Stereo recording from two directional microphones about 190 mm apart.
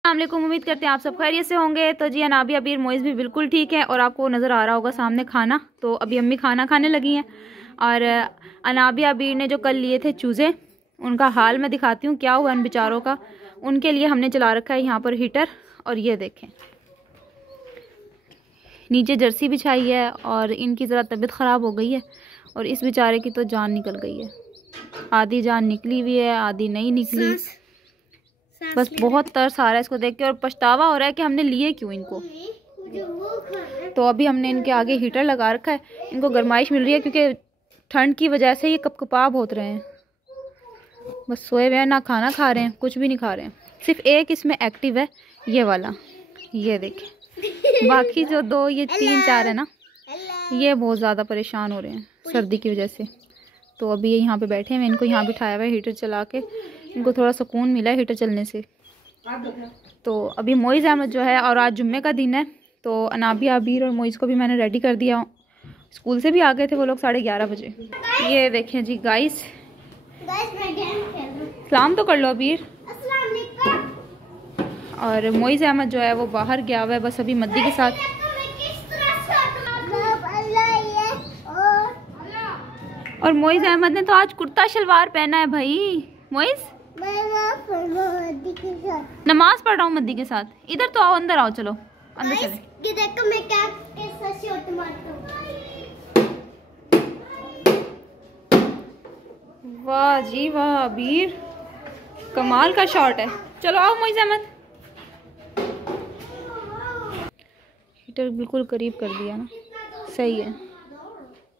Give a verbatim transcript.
अस्सलामुअलैकुम, उम्मीद करते हैं आप सब खैरियत से होंगे। तो जी अनाबिया अबीर मोइज़ भी बिल्कुल ठीक है और आपको नज़र आ रहा होगा सामने खाना। तो अभी अम्मी खाना खाने लगी हैं और अनाबिया अबीर ने जो कल लिए थे चूज़े, उनका हाल मैं दिखाती हूँ क्या हुआ इन बेचारों का। उनके लिए हमने चला रखा है यहाँ पर हीटर और ये देखें नीचे जर्सी बिछाई है और इनकी ज़रा तबीयत ख़राब हो गई है और इस बेचारे की तो जान निकल गई है। आधी जान निकली हुई है, आधी नहीं निकली। बस बहुत तरस आ रहा है इसको देख के और पछतावा हो रहा है कि हमने लिए क्यों इनको। तो अभी हमने इनके आगे हीटर लगा रखा है, इनको गर्माइश मिल रही है क्योंकि ठंड की वजह से ये कपकपा बहुत रहे हैं। बस सोए हुए हैं, ना खाना खा रहे हैं, कुछ भी नहीं खा रहे हैं। सिर्फ एक इसमें एक्टिव है, ये वाला, ये देखें। बाकी जो दो ये तीन चार है ना, ये बहुत ज़्यादा परेशान हो रहे हैं सर्दी की वजह से। तो अभी ये यहाँ पे बैठे हैं, इनको यहाँ बिठाया हुआ है हीटर चला के। इनको थोड़ा सुकून मिला है हीटर चलने से। तो अभी मोइज़ अहमद जो है, और आज जुम्मे का दिन है, तो अनाबिया अबीर और मोइज़ को भी मैंने रेडी कर दिया। स्कूल से भी आ गए थे वो लोग साढ़े ग्यारह बजे। ये देखें जी गाइस, सलाम तो कर लो अबीर। और मोइज़ अहमद जो है वो बाहर गया हुआ है, बस अभी मद्दी के साथ। और मोइज़ अहमद ने तो आज कुर्ता शलवार पहना है भाई। मोइज़ नमाज पढ़ रहा हूँ मद्दी के साथ। इधर तो आओ, अंदर आओ, चलो अंदर चले। ये देखो मैं क्या कैसा शॉट मारता हूं। वाह जी वाह अबीर, कमाल का शॉट है। चलो आओ मोइज़ अहमद। हीटर बिल्कुल करीब कर दिया ना, सही है।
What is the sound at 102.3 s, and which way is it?
A woman's voice, centre (ahead or behind).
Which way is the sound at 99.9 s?
Centre (ahead or behind).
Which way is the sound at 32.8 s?
40° left (ahead or behind).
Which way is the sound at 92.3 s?
65° left (ahead or behind).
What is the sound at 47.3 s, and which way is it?
Speech, 60° left (ahead or behind).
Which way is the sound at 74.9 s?
Centre (ahead or behind).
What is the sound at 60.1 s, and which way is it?
A woman's voice, centre (ahead or behind).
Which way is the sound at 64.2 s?
5° left (ahead or behind).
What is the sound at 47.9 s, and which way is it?
A woman's voice, 5° right (ahead or behind).